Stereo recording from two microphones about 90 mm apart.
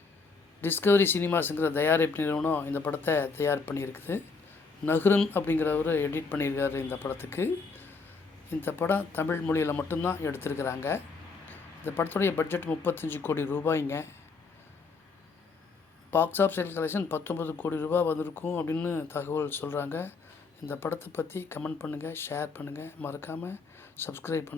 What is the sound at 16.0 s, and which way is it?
Speech, 20° left (ahead or behind).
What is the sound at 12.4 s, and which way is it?
Speech, 25° left (ahead or behind).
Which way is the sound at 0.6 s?
25° left (ahead or behind).